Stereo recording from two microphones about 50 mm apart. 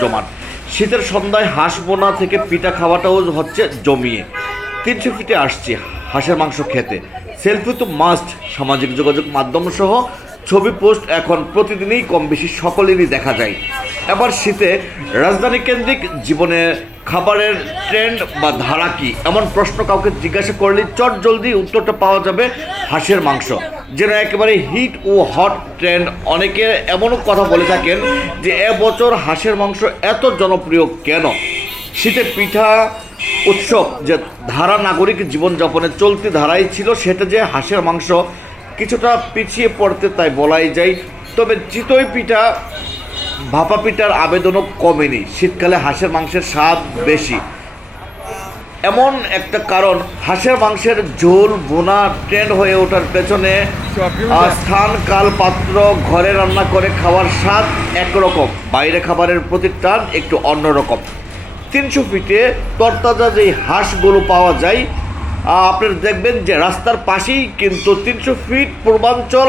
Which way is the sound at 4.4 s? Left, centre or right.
Centre.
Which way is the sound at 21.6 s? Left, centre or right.
Centre.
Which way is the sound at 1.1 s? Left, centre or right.
Centre.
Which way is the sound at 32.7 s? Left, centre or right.
Centre.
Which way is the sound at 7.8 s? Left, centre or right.
Right.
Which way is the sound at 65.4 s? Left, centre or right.
Right.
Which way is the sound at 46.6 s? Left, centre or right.
Right.